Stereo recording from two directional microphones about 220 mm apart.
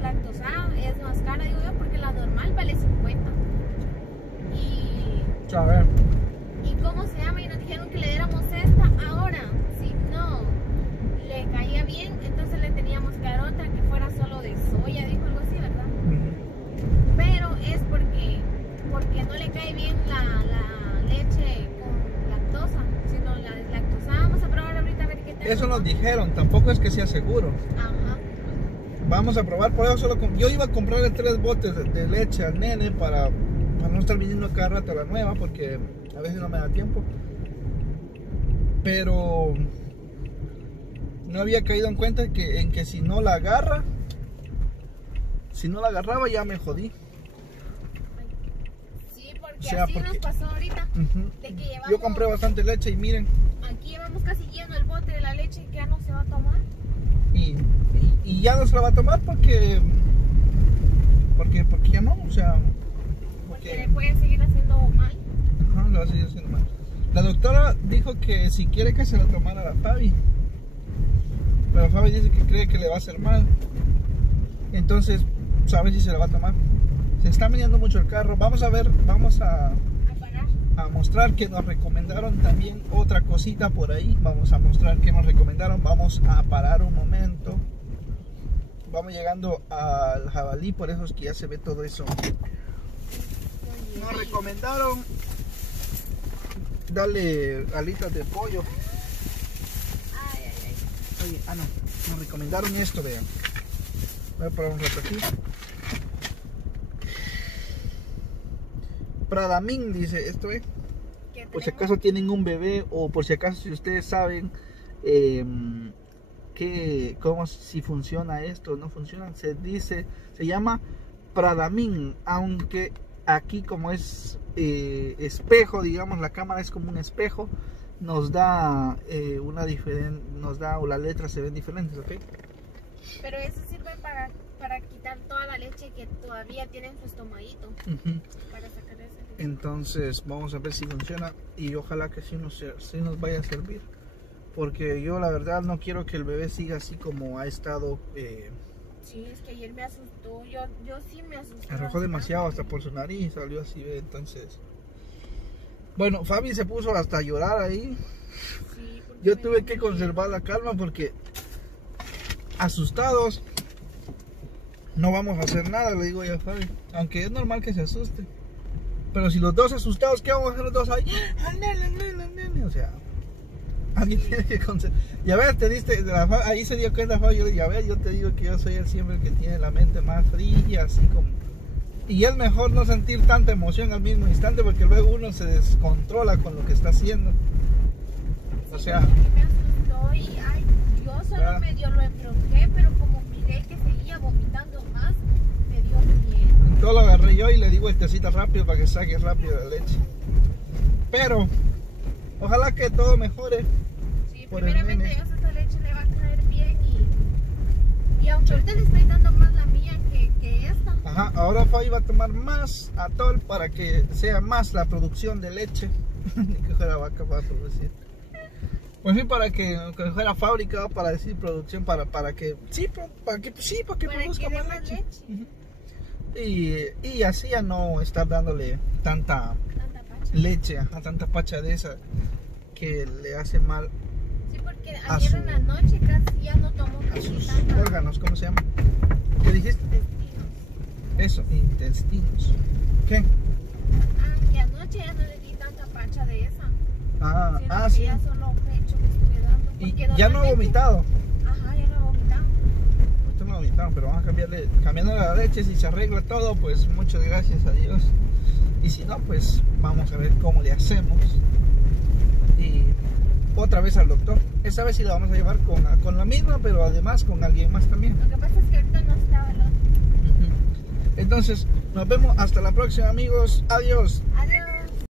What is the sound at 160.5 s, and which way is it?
Speech, 5° right (ahead or behind).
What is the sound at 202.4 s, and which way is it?
Speech, 20° right (ahead or behind).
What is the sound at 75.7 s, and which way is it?
Speech, 25° right (ahead or behind).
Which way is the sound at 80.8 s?
25° right (ahead or behind).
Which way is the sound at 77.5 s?
20° right (ahead or behind).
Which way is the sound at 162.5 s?
20° right (ahead or behind).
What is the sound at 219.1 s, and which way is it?
Speech, 20° right (ahead or behind).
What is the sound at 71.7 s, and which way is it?
Speech, 25° right (ahead or behind).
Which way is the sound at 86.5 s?
20° right (ahead or behind).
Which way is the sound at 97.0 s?
20° right (ahead or behind).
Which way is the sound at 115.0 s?
20° right (ahead or behind).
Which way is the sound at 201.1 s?
25° right (ahead or behind).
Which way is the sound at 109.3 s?
15° right (ahead or behind).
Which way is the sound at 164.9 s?
15° right (ahead or behind).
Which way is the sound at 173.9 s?
15° right (ahead or behind).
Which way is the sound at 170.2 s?
10° right (ahead or behind).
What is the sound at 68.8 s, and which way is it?
Speech, 25° right (ahead or behind).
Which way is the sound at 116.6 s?
20° right (ahead or behind).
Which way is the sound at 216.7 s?
15° right (ahead or behind).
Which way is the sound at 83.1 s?
25° right (ahead or behind).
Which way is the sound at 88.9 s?
25° right (ahead or behind).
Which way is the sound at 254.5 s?
20° right (ahead or behind).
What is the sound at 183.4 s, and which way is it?
Speech, 25° right (ahead or behind).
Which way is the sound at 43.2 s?
20° right (ahead or behind).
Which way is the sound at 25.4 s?
20° right (ahead or behind).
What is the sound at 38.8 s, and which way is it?
Speech, 25° right (ahead or behind).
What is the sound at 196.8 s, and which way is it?
Speech, 20° right (ahead or behind).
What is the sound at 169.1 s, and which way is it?
Speech, 25° right (ahead or behind).